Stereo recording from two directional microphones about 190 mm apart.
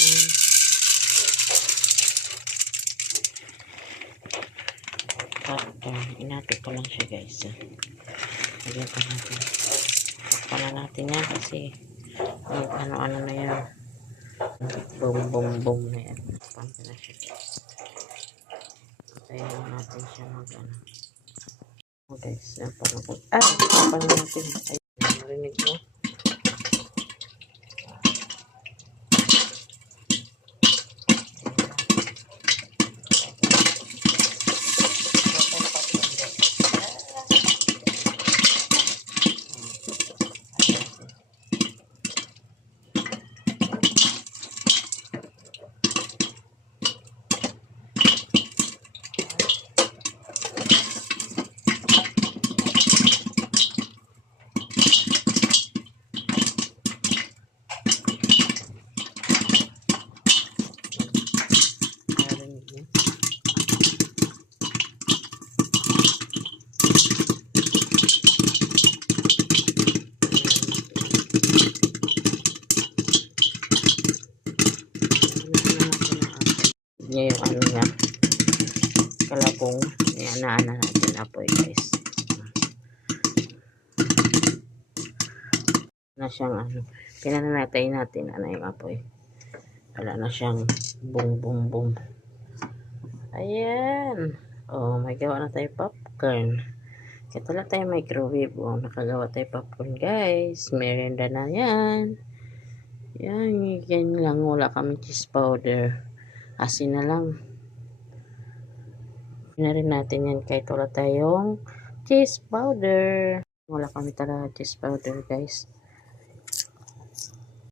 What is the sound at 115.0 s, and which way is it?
Speech, 15° left (ahead or behind).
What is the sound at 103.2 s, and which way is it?
Speech, 30° left (ahead or behind).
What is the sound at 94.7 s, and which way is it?
Speech, centre (ahead or behind).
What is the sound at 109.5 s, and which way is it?
Speech, 20° left (ahead or behind).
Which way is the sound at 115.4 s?
5° right (ahead or behind).